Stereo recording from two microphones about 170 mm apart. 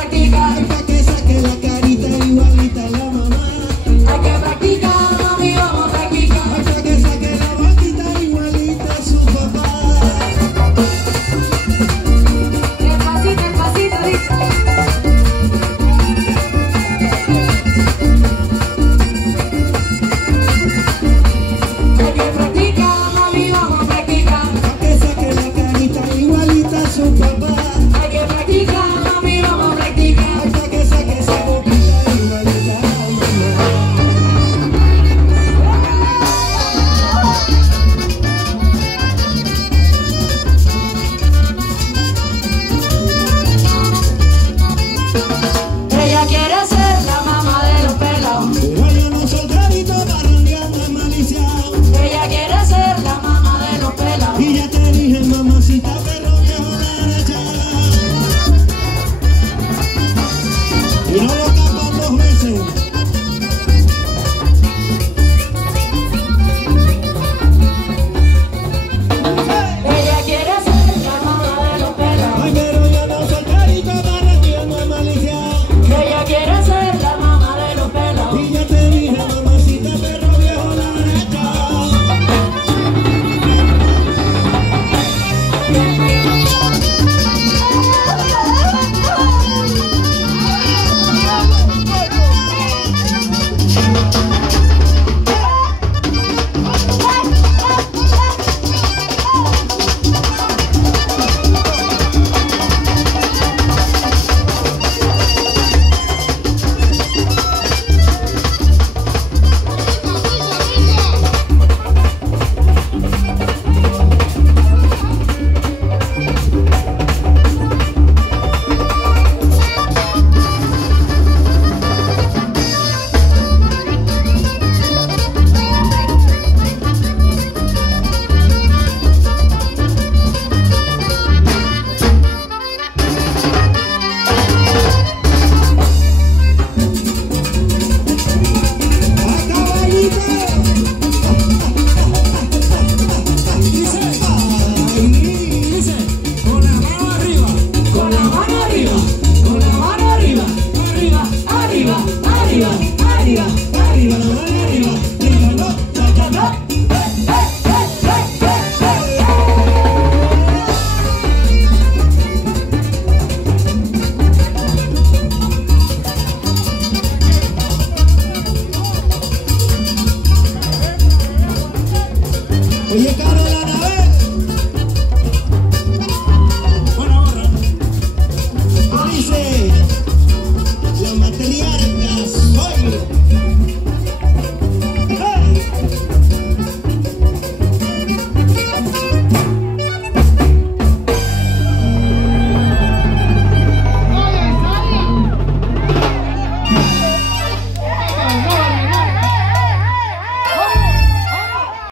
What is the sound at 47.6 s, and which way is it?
Music, 55° right (ahead or behind).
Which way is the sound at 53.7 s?
60° right (ahead or behind).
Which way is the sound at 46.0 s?
55° right (ahead or behind).